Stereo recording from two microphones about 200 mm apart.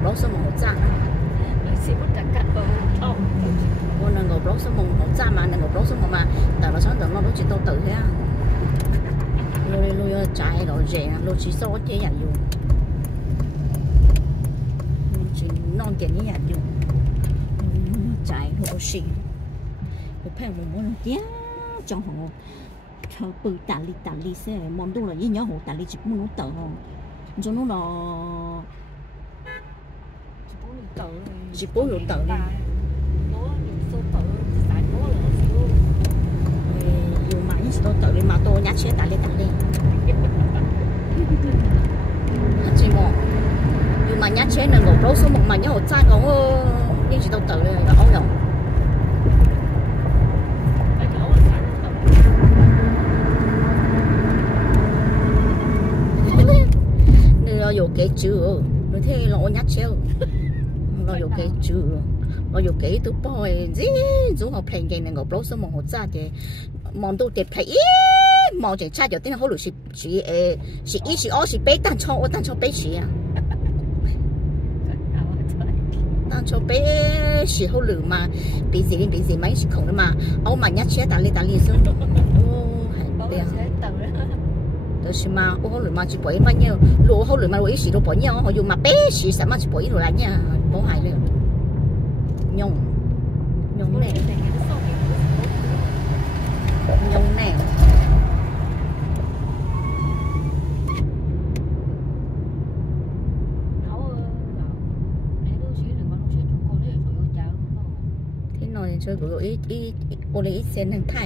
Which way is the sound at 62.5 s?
25° left (ahead or behind).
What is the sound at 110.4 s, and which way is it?
Speech, 25° left (ahead or behind).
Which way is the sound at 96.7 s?
40° right (ahead or behind).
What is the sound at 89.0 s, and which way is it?
Speech, 25° left (ahead or behind).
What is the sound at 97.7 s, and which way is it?
Vehicle, 40° right (ahead or behind).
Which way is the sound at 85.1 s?
25° left (ahead or behind).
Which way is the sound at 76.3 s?
20° left (ahead or behind).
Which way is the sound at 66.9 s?
25° left (ahead or behind).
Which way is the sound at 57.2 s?
25° left (ahead or behind).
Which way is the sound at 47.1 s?
25° left (ahead or behind).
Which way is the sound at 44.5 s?
20° left (ahead or behind).